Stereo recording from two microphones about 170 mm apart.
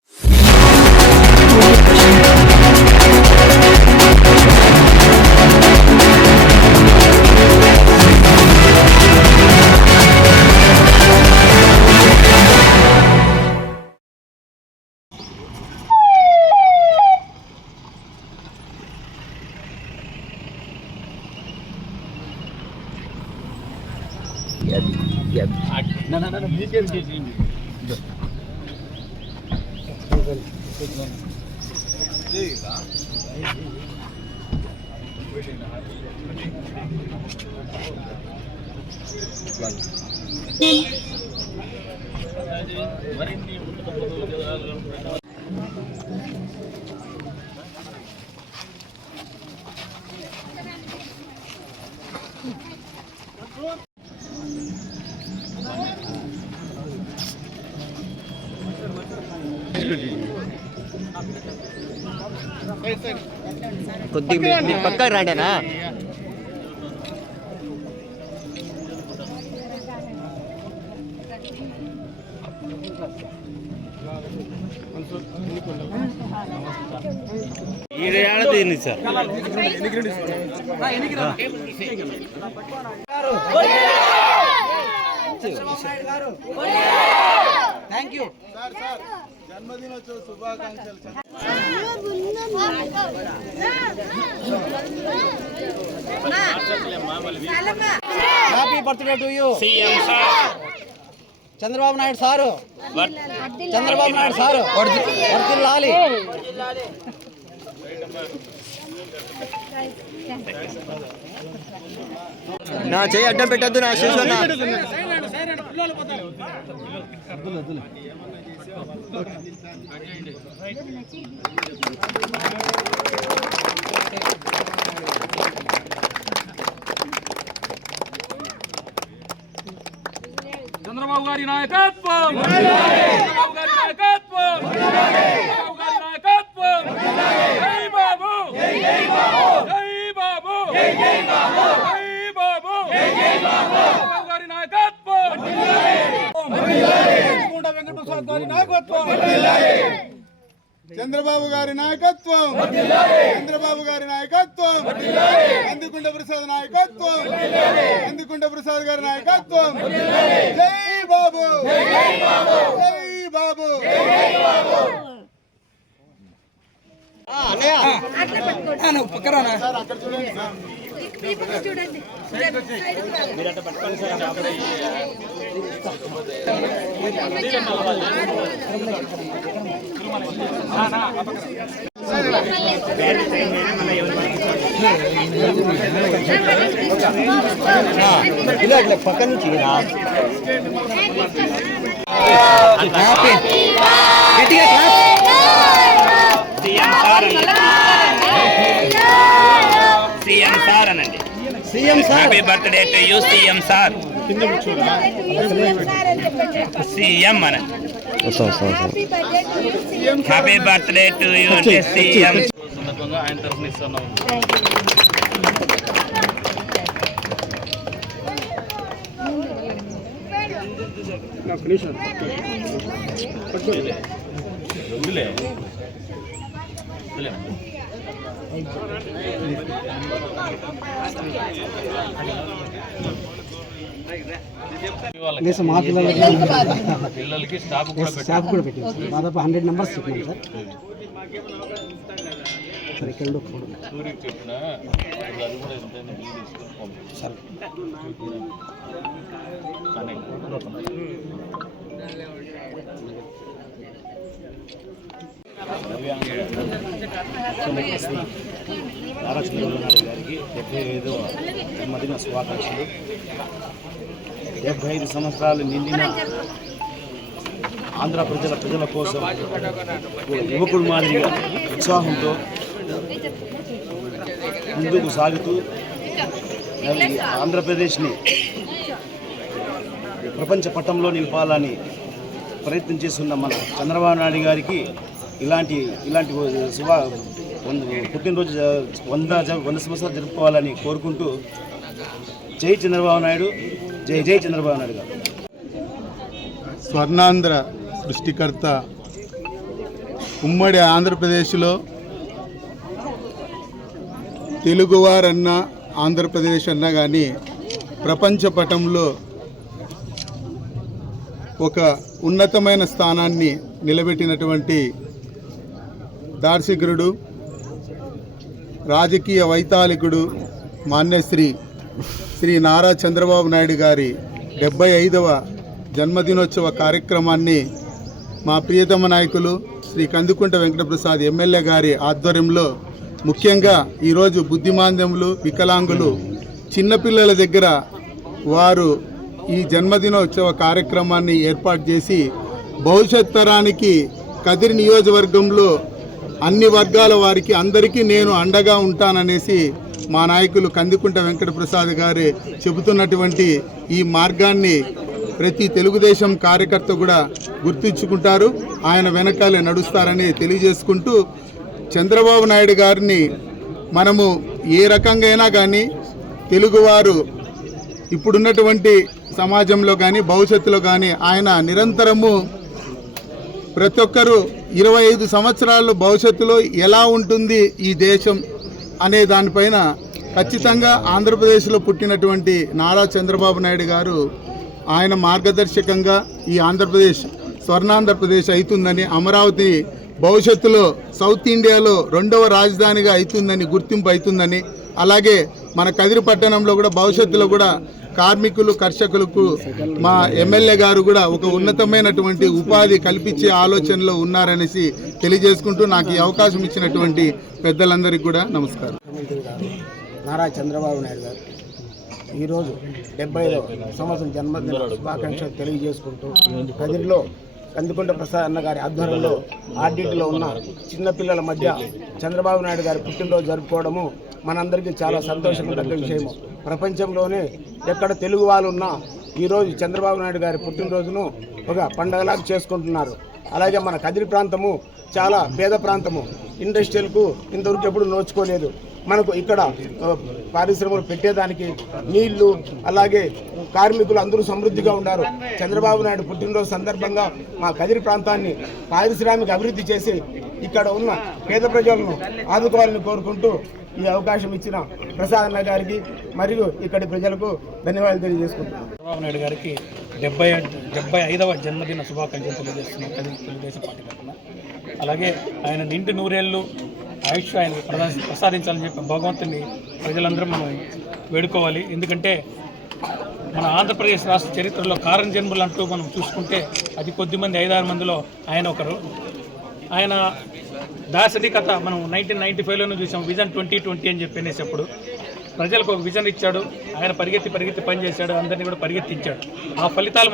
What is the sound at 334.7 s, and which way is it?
A man's voice, 35° left (ahead or behind).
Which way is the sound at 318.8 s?
35° left (ahead or behind).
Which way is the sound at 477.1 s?
10° left (ahead or behind).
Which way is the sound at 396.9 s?
30° left (ahead or behind).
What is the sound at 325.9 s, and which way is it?
A man's voice, 40° left (ahead or behind).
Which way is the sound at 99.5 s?
35° left (ahead or behind).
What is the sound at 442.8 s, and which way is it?
A man's voice, 15° left (ahead or behind).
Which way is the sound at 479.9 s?
15° left (ahead or behind).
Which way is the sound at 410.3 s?
10° left (ahead or behind).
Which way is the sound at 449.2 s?
15° left (ahead or behind).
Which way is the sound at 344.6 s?
10° left (ahead or behind).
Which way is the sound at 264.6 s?
10° left (ahead or behind).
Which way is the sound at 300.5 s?
10° left (ahead or behind).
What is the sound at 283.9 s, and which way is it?
A man's voice, 10° left (ahead or behind).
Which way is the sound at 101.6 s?
50° left (ahead or behind).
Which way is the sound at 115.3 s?
90° left.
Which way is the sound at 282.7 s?
10° left (ahead or behind).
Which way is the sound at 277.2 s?
10° left (ahead or behind).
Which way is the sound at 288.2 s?
10° left (ahead or behind).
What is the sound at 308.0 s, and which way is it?
A man's voice, 10° left (ahead or behind).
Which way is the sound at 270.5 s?
25° left (ahead or behind).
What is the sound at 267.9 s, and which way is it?
A man's voice, 10° left (ahead or behind).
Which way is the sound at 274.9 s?
5° left (ahead or behind).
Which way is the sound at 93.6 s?
65° right (ahead or behind).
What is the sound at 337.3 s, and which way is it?
A man's voice, 40° left (ahead or behind).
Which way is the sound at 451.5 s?
15° left (ahead or behind).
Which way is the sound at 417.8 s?
5° left (ahead or behind).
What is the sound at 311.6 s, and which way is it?
A man's voice, 15° left (ahead or behind).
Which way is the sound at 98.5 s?
50° left (ahead or behind).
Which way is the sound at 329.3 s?
10° left (ahead or behind).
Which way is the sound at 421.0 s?
5° left (ahead or behind).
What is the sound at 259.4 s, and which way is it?
A man's voice, 5° left (ahead or behind).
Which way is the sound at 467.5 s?
15° left (ahead or behind).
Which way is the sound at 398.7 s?
30° left (ahead or behind).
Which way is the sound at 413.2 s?
10° left (ahead or behind).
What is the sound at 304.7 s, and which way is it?
A man's voice, 10° left (ahead or behind).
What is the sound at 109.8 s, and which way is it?
Stir, 90° left.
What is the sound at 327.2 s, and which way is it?
A man's voice, 35° left (ahead or behind).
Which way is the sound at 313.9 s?
40° left (ahead or behind).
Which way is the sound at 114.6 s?
50° left (ahead or behind).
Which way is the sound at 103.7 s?
55° left (ahead or behind).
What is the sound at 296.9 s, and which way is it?
A man's voice, 15° left (ahead or behind).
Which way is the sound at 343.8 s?
40° left (ahead or behind).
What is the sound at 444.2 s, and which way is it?
A man's voice, 10° left (ahead or behind).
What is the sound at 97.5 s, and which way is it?
Speech, 80° left.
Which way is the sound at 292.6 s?
10° left (ahead or behind).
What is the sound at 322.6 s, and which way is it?
Speech, 40° left (ahead or behind).